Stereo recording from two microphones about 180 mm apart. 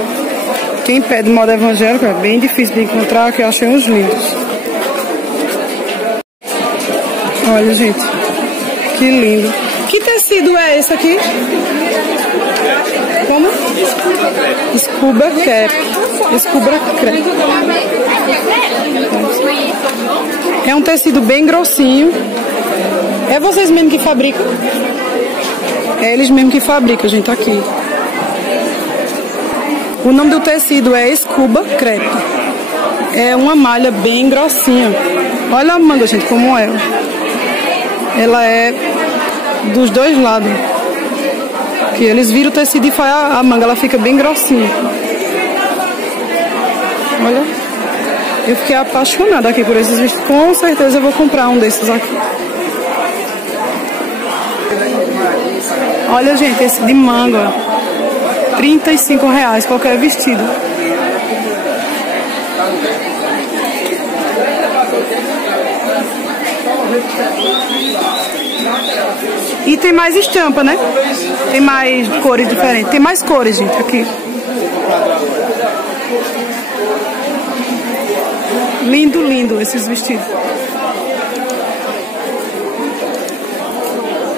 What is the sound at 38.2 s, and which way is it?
Speech, 15° left (ahead or behind).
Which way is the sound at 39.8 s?
25° left (ahead or behind).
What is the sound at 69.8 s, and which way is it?
A woman's voice, 10° left (ahead or behind).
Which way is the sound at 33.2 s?
20° left (ahead or behind).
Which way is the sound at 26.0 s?
20° left (ahead or behind).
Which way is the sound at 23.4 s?
40° left (ahead or behind).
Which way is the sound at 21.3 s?
20° left (ahead or behind).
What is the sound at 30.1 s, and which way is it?
Speech, 20° left (ahead or behind).